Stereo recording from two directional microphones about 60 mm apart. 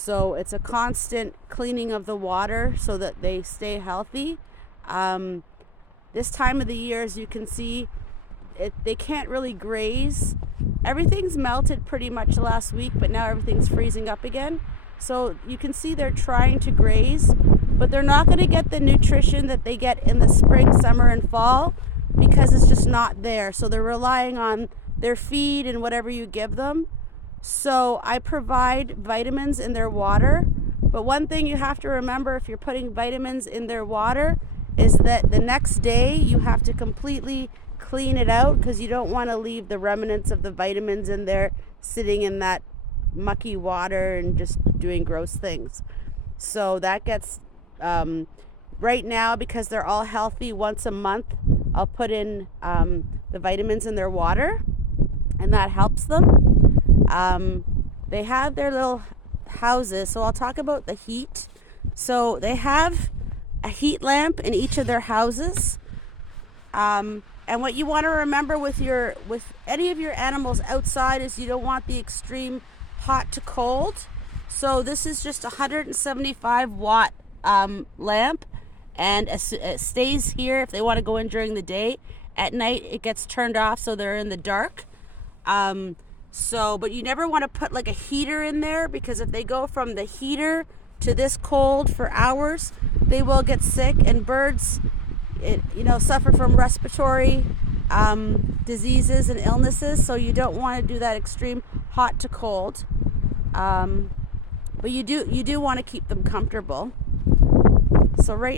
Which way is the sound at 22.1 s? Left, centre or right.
Right.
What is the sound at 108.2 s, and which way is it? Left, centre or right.
Speech, right.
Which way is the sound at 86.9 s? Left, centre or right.
Right.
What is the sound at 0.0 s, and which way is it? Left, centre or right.
Speech, right.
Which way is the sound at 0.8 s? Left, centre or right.
Right.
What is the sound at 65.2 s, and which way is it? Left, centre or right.
Speech, right.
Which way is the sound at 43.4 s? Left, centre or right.
Right.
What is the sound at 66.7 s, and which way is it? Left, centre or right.
Speech, right.